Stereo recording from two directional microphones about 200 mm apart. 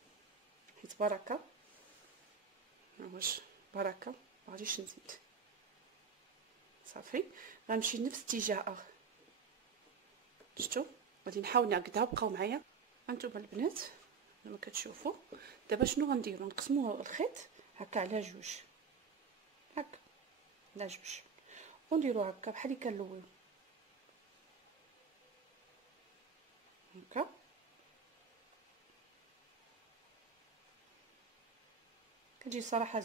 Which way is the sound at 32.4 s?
35° right (ahead or behind).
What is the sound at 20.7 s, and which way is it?
Speech, 35° right (ahead or behind).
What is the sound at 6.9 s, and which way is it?
Speech, 45° right (ahead or behind).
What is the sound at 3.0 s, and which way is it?
Speech, 45° right (ahead or behind).